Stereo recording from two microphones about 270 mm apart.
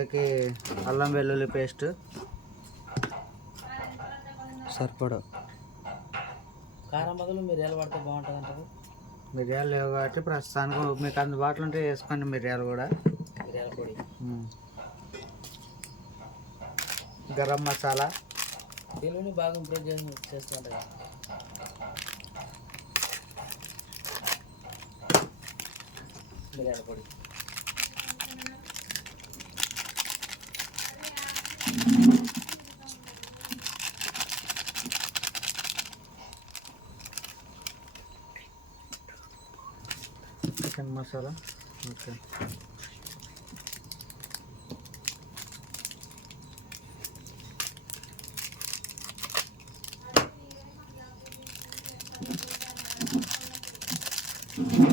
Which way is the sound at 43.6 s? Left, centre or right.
Centre.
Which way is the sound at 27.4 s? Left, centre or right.
Centre.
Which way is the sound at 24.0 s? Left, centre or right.
Centre.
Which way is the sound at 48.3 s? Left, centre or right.
Centre.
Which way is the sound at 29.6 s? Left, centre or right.
Centre.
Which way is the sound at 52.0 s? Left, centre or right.
Centre.